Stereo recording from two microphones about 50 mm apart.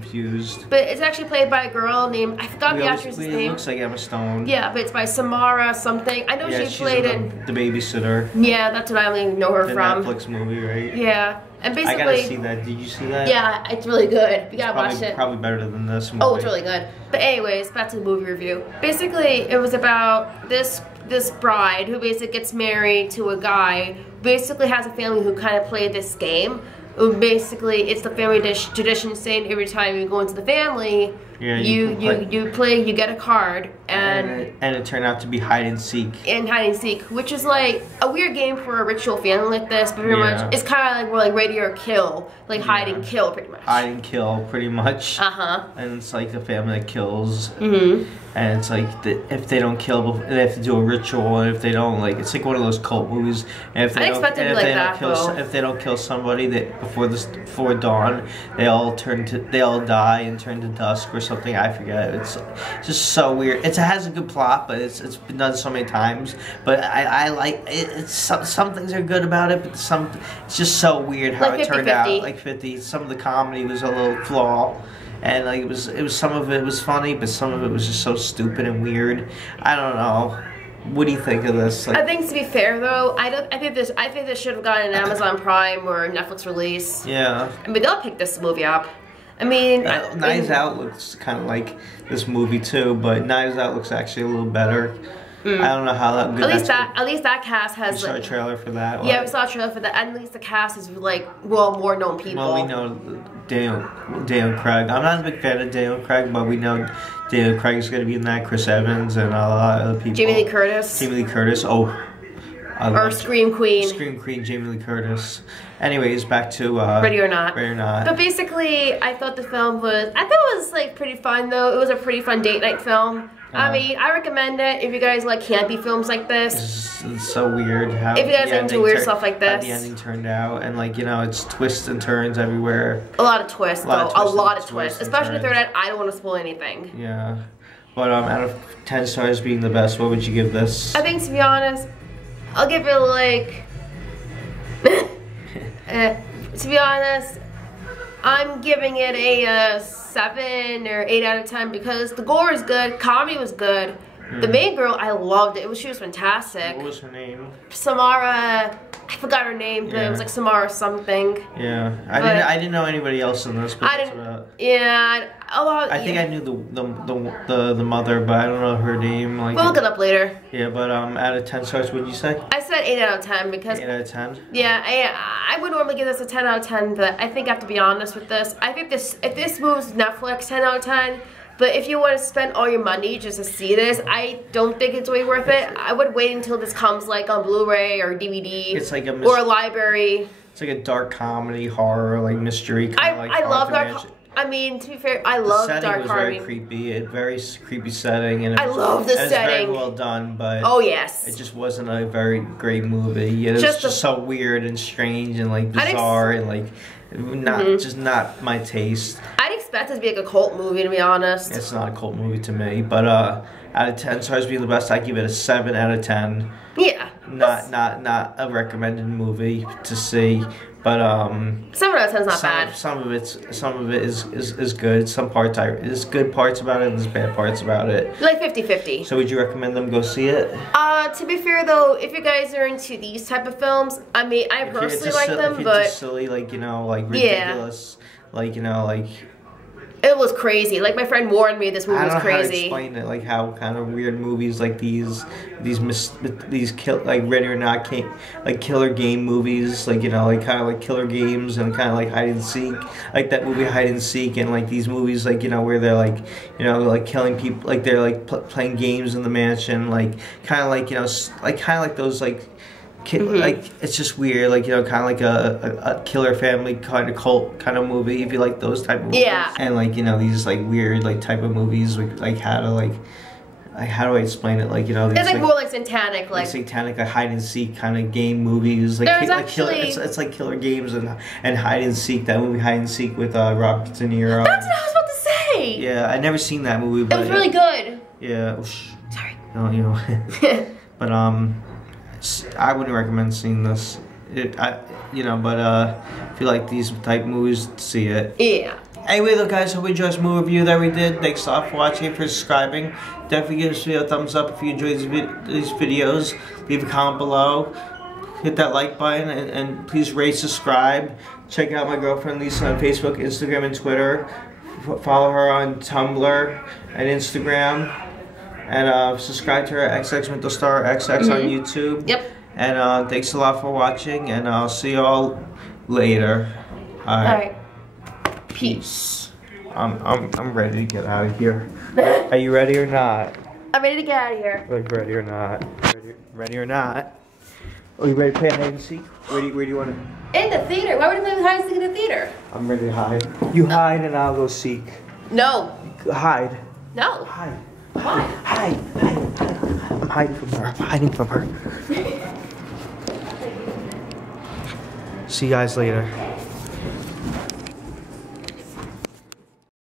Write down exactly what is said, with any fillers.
confused. But it's actually played by a girl named, I forgot we the actress's name. It looks like Emma Stone. Yeah, but it's by Samara something. I know yeah, she played in The Babysitter. Yeah, that's what I only know her the from. The Netflix movie, right? Yeah. And basically, I gotta see that. Did you see that? Yeah, it's really good. You gotta probably, watch it. Probably better than this movie. Oh, it's really good. But anyways, back to the movie review. Basically, it was about this this bride who basically gets married to a guy. Basically, has a family who kind of play this game. Basically, it's the family dish tradition saying every time you go into the family, yeah, you you, you you play, you get a card, and and it, and it turned out to be hide and seek. And hide and seek, which is like a weird game for a ritual family like this, but pretty yeah. much it's kind of like more like ready or kill, like yeah. hide and kill, pretty much. Hide and kill, pretty much. Uh huh. And it's like the family that kills. Mm-hmm. And it's like the, if they don't kill, they have to do a ritual. And if they don't, like it's like one of those cult movies. And if they I don't, expect it to be like that, kill, if they don't kill somebody that before this before dawn, they all turn to they all die and turn to dusk or something. I forget. It's just so weird. It's, it has a good plot, but it's it's been done so many times. But I I like it. It's some some things are good about it, but some it's just so weird how like it turned out. Like fifty. Some of the comedy was a little flaw. And like it was, it was some of it was funny, but some of it was just so stupid and weird. I don't know. What do you think of this? Like, I think to be fair though, I don't. I think this. I think this should have gotten an Amazon Prime or Netflix release. Yeah. I mean, they'll pick this movie up. I mean, uh, Knives Out looks kind of like this movie too, but Knives Out looks actually a little better. Mm. I don't know how that. At least that. At least that cast has. We saw like, a trailer for that. Yeah, what? we saw a trailer for that. At least the cast is like well more known people. Well, we know Daniel Daniel Craig. I'm not a big fan of Daniel Craig, but we know Daniel Craig is going to be in that. Chris Evans and a lot of other people. Jamie Lee Curtis. Jamie Lee Curtis. Oh. I or Scream Queen. Scream Queen, Jamie Lee Curtis. Anyways, back to uh, Ready or Not. Ready or Not. But basically, I thought the film was. I thought it was like pretty fun though. It was a pretty fun date night film. Uh, I mean, I recommend it if you guys like campy films like this. It's, it's so weird how if you guys are into weird stuff like this. How the ending turned out, and like you know, it's twists and turns everywhere. A lot of twists, a lot though. Of twists a lot of twists, twists especially the third act. I don't want to spoil anything. Yeah, but um, out of ten stars being the best, what would you give this? I think to be honest, I'll give it like. uh, to be honest. I'm giving it a uh, seven or eight out of ten because the gore is good, comedy was good. Mm. The main girl, I loved it. It was she was fantastic. What was her name? Samara. I forgot her name, but yeah. it was like Samara something. Yeah, I but didn't. I didn't know anybody else in this. But I didn't. About. Yeah, a lot. I yeah. think I knew the, the the the the mother, but I don't know her name. Like we'll look it up later. Yeah, but um, out of ten stars, what did you say? I said eight out of ten because eight out of ten. Yeah, I I would normally give this a ten out of ten, but I think I have to be honest with this. I think this if this moves Netflix, ten out of ten. But if you want to spend all your money just to see this, I don't think it's really worth it. I would wait until this comes like on Blu-ray or D V D it's like a or a library. It's like a dark comedy, horror, like mystery. Kind I, of like I love dark. I mean, to be fair, I love dark comedy. The setting was very creepy. It very creepy setting, and it was, I love the setting. It's very well done, but oh yes, it just wasn't a very great movie. It was just, just so weird and strange and like bizarre and like not mm-hmm. just not my taste. I'd expect it to be like a cult movie, to be honest. It's not a cult movie to me, but uh, out of ten stars being the best, I give it a seven out of ten. Yeah, not not not a recommended movie to see. But um, seven out of ten is not some, bad. Some of it's some of it is, is, is good. Some parts are there's good parts about it, and there's bad parts about it. Like fifty fifty. So would you recommend them go see it? Uh, to be fair though, if you guys are into these type of films, I mean, I if personally like them, if but just silly, like you know, like ridiculous, yeah. like you know, like. It was crazy. Like my friend warned me, this movie was crazy. I don't know how to explain it. Like how kind of weird movies like these, these mis these kill like Ready or Not, like killer game movies. Like you know, like kind of like killer games and kind of like hide and seek. Like that movie Hide and Seek, and like these movies like you know where they're like you know like killing people. Like they're like pl playing games in the mansion. Like kind of like you know like kind of like those like. Mm-hmm. Like it's just weird, like you know, kind of like a, a, a killer family kind of cult kind of movie. If you like those type of movies, yeah. And like you know these like weird like type of movies, like like how to like, like how do I explain it? Like you know, these, it's like, like more like satanic, like, like satanic, like hide and seek kind of game movies. Like, There's like actually... killer, it's, it's like killer games and and hide and seek. That movie Hide and Seek with uh, Robert De Niro. That's what I was about to say. Yeah, I never seen that movie, but it was really good. Yeah. Well, Sorry. No, you know, but um. I wouldn't recommend seeing this, it, I, you know, but uh, if you like these type of movies, see it. Yeah. Anyway, though, guys, hope you enjoyed this movie review that we did. Thanks a lot for watching and for subscribing. Definitely give this video a thumbs up if you enjoyed these, vid these videos. Leave a comment below. Hit that like button and, and please rate, subscribe. Check out my girlfriend Lisa on Facebook, Instagram, and Twitter. F follow her on Tumblr and Instagram. And uh, subscribe to her X X Mental Star X X mm-hmm. on YouTube. Yep. And uh, thanks a lot for watching, and I'll see y'all later. All right. All right. Peace. I'm I'm I'm ready to get out of here. Are you ready or not? I'm ready to get out of here. Like ready or not? Ready, ready or not? Are you ready to play hide and seek? Where do you, where do you want to? In the theater. Why would you play hide and seek in the theater? I'm ready to hide. You no. hide, and I'll go seek. No. Hide. No. Hide. Why? Hide, hide, hide. I'm hiding from her. I'm hiding from her. See you guys later.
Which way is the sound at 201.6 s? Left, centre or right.
Centre.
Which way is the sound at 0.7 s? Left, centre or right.
Centre.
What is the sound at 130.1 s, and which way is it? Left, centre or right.
Speech, centre.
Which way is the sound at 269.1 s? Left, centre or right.
Centre.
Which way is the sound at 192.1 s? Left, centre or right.
Centre.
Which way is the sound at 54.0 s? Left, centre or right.
Centre.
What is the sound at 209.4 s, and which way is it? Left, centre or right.
A woman's voice, centre.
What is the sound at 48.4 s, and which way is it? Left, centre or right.
Speech, centre.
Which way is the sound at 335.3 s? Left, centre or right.
Centre.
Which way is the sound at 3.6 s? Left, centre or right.
Centre.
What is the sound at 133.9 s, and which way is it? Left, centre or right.
Speech, centre.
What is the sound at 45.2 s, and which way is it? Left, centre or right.
A woman's voice, centre.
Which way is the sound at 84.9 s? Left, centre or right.
Centre.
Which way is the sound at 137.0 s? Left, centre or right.
Right.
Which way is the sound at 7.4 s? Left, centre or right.
Centre.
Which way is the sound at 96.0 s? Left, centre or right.
Centre.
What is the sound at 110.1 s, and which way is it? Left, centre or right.
A woman's voice, centre.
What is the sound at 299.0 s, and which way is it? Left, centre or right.
A man's voice, centre.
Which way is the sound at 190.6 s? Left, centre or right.
Centre.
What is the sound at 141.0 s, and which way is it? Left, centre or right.
A woman's voice, centre.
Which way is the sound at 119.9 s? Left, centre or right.
Centre.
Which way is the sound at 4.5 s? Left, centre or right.
Centre.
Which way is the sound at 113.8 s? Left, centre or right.
Centre.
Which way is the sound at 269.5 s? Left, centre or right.
Centre.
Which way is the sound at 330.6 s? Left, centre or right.
Left.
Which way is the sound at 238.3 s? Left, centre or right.
Centre.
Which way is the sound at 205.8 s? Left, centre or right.
Centre.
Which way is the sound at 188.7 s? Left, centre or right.
Centre.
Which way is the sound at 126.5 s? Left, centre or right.
Centre.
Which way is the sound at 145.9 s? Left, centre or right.
Centre.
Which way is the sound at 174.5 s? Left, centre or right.
Centre.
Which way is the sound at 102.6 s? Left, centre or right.
Centre.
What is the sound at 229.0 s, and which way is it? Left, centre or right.
A man's voice, centre.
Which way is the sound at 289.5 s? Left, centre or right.
Centre.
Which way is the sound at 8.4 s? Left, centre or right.
Centre.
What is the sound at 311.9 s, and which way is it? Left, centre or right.
Speech, centre.